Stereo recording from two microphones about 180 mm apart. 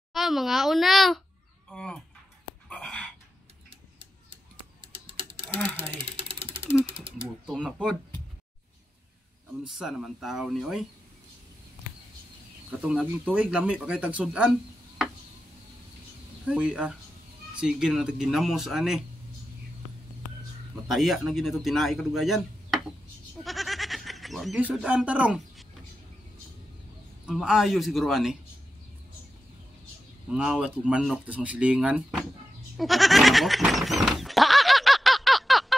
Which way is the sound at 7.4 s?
5° right (ahead or behind).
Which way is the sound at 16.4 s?
5° right (ahead or behind).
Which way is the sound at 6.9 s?
30° right (ahead or behind).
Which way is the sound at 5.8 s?
30° right (ahead or behind).